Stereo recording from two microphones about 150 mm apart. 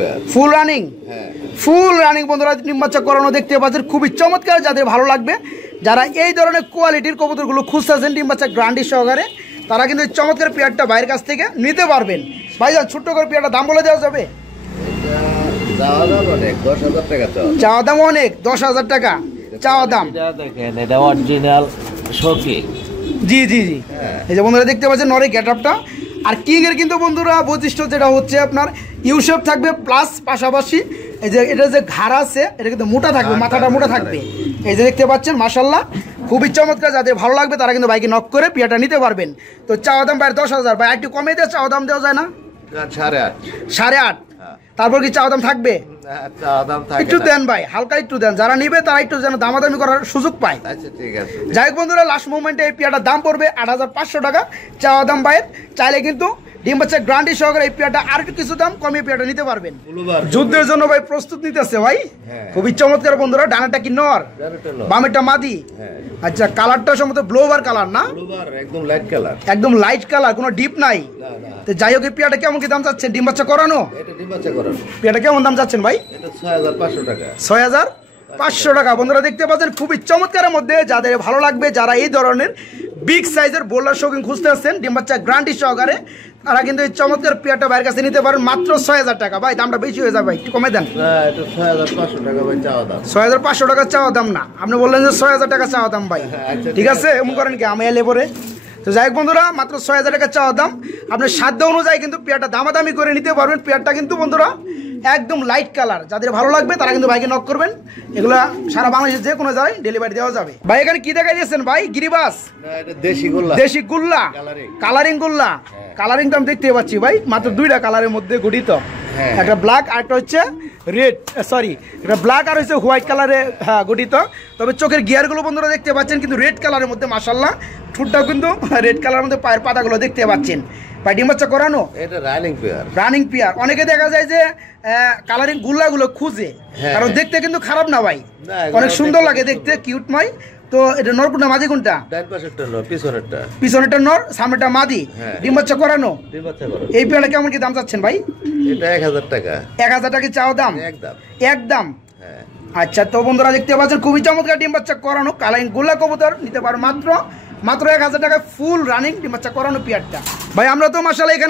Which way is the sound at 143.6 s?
5° left (ahead or behind).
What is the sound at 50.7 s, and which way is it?
Speech, 40° right (ahead or behind).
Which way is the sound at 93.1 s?
10° right (ahead or behind).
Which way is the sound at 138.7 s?
5° left (ahead or behind).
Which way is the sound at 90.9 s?
55° right (ahead or behind).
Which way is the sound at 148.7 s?
15° right (ahead or behind).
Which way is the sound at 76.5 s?
65° right (ahead or behind).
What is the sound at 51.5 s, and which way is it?
A man's voice, 5° right (ahead or behind).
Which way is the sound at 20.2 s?
45° right (ahead or behind).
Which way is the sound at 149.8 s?
5° left (ahead or behind).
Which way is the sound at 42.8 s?
35° right (ahead or behind).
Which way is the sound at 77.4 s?
Centre (ahead or behind).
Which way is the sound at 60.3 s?
Centre (ahead or behind).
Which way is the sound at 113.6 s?
5° right (ahead or behind).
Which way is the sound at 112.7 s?
55° right (ahead or behind).